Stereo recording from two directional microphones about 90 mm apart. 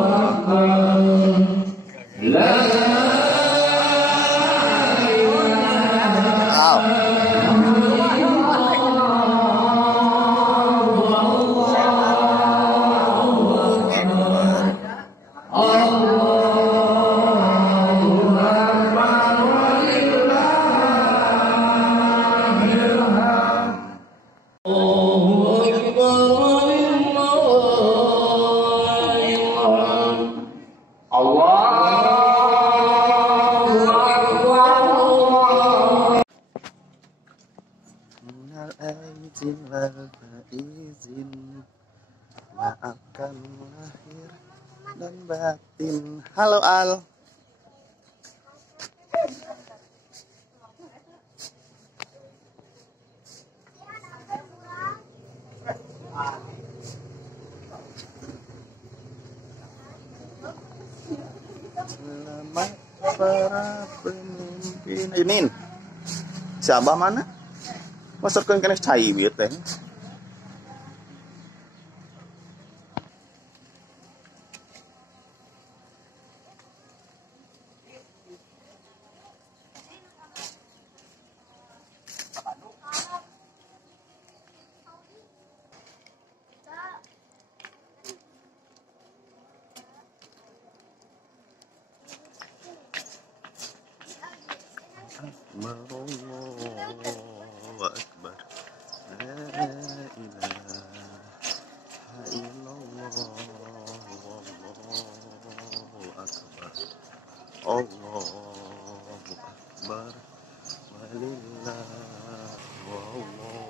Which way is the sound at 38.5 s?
15° right (ahead or behind).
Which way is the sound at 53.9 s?
30° left (ahead or behind).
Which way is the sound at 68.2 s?
40° right (ahead or behind).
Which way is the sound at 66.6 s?
40° right (ahead or behind).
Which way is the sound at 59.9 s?
30° right (ahead or behind).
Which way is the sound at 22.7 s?
35° left (ahead or behind).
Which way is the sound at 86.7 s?
30° right (ahead or behind).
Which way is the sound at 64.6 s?
35° right (ahead or behind).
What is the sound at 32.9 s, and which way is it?
Chant, 35° right (ahead or behind).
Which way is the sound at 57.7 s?
30° right (ahead or behind).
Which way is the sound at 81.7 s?
25° right (ahead or behind).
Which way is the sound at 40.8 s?
70° right (ahead or behind).